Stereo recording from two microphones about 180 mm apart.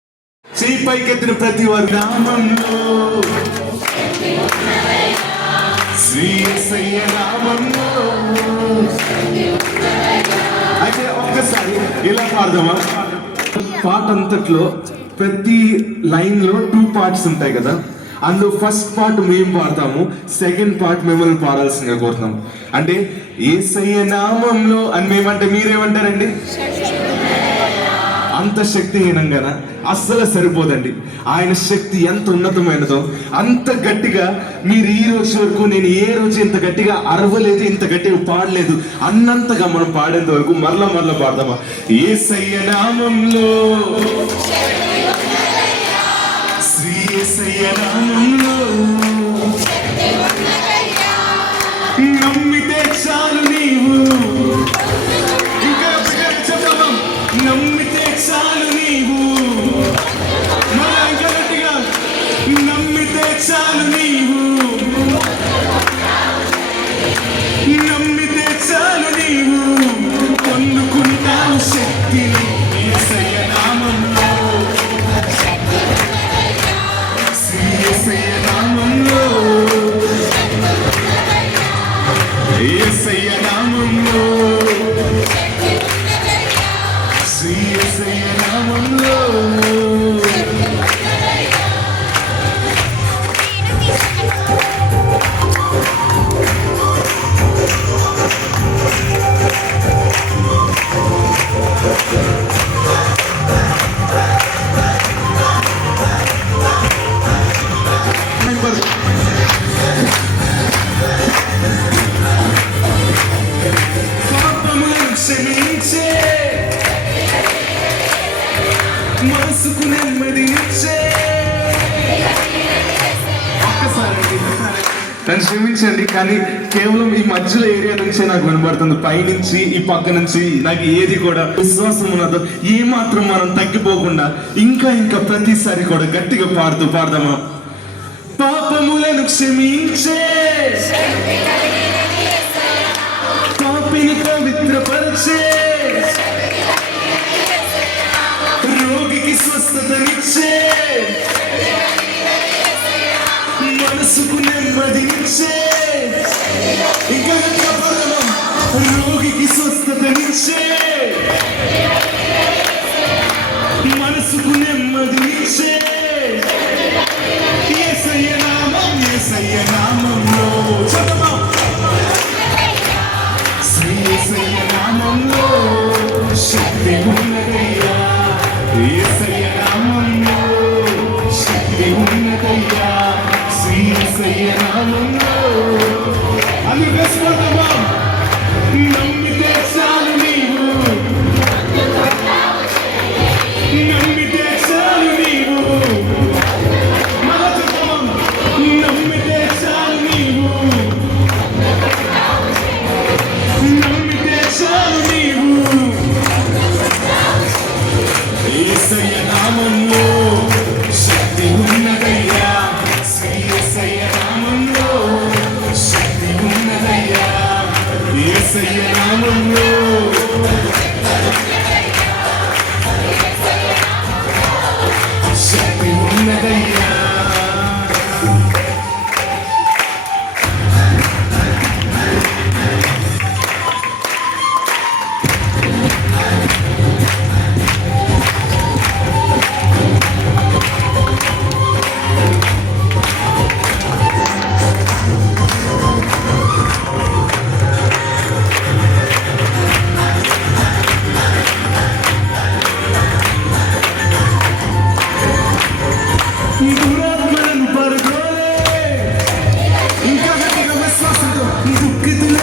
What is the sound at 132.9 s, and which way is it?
A man's voice, 35° right (ahead or behind).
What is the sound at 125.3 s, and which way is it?
Speech, 5° right (ahead or behind).